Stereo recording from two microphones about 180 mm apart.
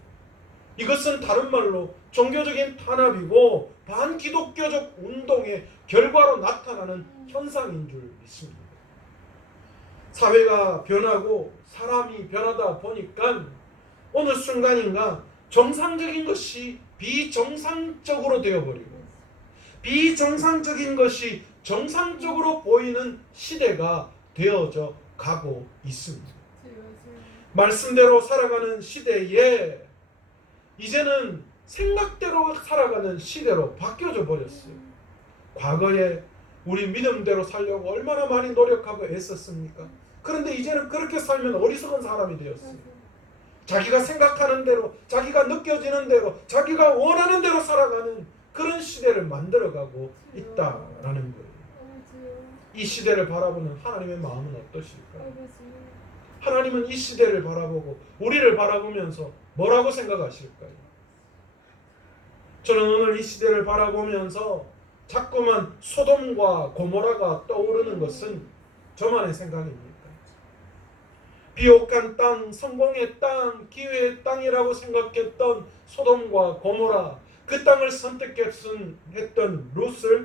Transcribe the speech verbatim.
이것은 다른 말로 종교적인 탄압이고 반기독교적 운동의 결과로 나타나는 현상인 줄 믿습니다. 사회가 변하고 사람이 변하다 보니까 어느 순간인가 정상적인 것이 비정상적으로 되어버리고 비정상적인 것이 정상적으로 보이는 시대가 되어져 가고 있습니다. 말씀대로 살아가는 시대에 이제는 생각대로 살아가는 시대로 바뀌어져 버렸어요. 과거에 우리 믿음대로 살려고 얼마나 많이 노력하고 애썼습니까? 그런데 이제는 그렇게 살면 어리석은 사람이 되었어요. 자기가 생각하는 대로, 자기가 느껴지는 대로, 자기가 원하는 대로 살아가는 그런 시대를 만들어가고 있다라는 거예요. 이 시대를 바라보는 하나님의 마음은 어떠실까요? 하나님은 이 시대를 바라보고 우리를 바라보면서 뭐라고 생각하실까요? 저는 오늘 이 시대를 바라보면서 자꾸만 소돔과 고모라가 떠오르는 것은 저만의 생각입니다. 비옥한 땅, 성공의 땅, 기회의 땅이라고 생각했던 소돔과 고모라, 그 땅을 선택했던 룻을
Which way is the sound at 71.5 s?
45° left (ahead or behind).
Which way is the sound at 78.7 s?
40° left (ahead or behind).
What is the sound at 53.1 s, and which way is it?
Speech, 40° left (ahead or behind).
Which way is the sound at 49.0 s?
40° left (ahead or behind).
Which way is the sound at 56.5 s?
40° left (ahead or behind).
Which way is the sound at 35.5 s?
45° left (ahead or behind).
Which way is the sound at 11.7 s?
45° left (ahead or behind).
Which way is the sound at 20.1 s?
45° left (ahead or behind).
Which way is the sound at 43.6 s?
40° left (ahead or behind).